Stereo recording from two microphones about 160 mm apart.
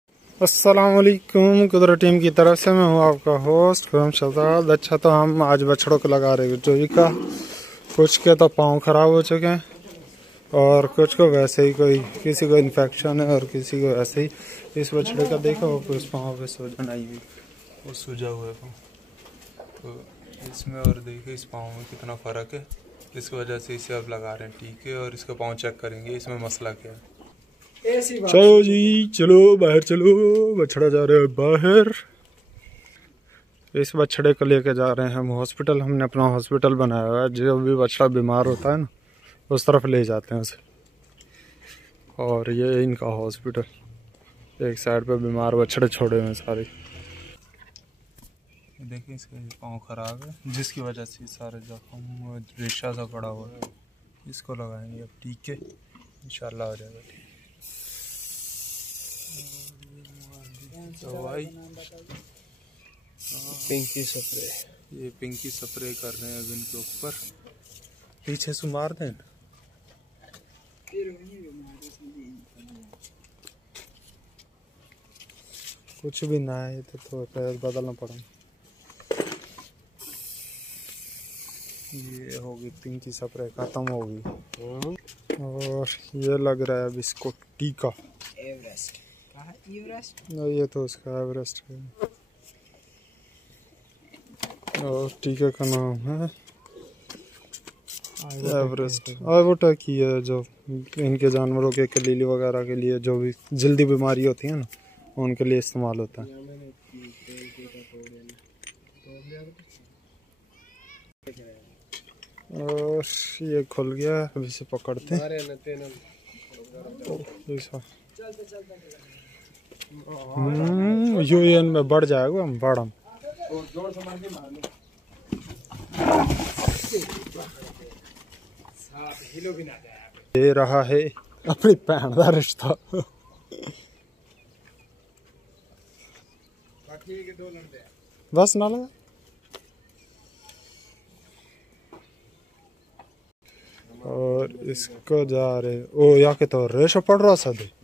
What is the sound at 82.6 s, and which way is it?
Speech, 15° left (ahead or behind).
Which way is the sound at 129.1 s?
15° left (ahead or behind).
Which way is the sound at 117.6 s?
30° left (ahead or behind).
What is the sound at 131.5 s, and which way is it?
A man's voice, 20° left (ahead or behind).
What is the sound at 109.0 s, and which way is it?
Speech, 65° left (ahead or behind).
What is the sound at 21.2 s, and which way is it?
Speech, 5° right (ahead or behind).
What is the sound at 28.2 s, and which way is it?
Mantra, 10° left (ahead or behind).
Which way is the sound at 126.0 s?
15° left (ahead or behind).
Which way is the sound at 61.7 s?
30° left (ahead or behind).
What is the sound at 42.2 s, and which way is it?
Speech, 10° left (ahead or behind).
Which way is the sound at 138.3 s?
30° left (ahead or behind).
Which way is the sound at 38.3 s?
10° right (ahead or behind).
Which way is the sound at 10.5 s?
15° left (ahead or behind).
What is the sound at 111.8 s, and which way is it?
Dishes, 60° left (ahead or behind).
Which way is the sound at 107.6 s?
15° left (ahead or behind).